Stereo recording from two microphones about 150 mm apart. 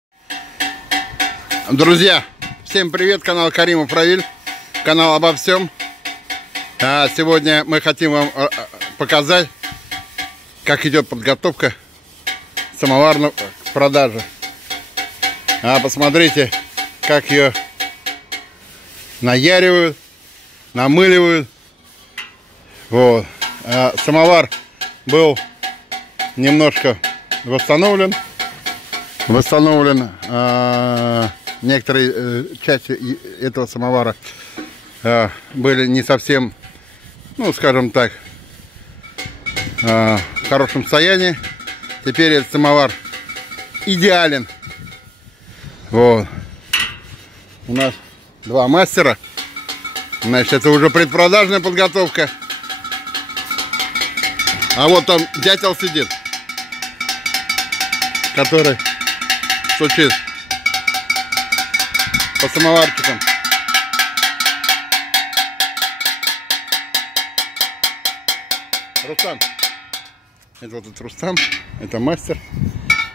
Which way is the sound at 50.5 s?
Centre (ahead or behind).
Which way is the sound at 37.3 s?
10° left (ahead or behind).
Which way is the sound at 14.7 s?
40° right (ahead or behind).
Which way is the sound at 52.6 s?
30° right (ahead or behind).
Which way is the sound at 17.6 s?
40° right (ahead or behind).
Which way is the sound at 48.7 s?
10° right (ahead or behind).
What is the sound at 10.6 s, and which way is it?
Speech, 5° right (ahead or behind).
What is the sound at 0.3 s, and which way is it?
Music, 65° right (ahead or behind).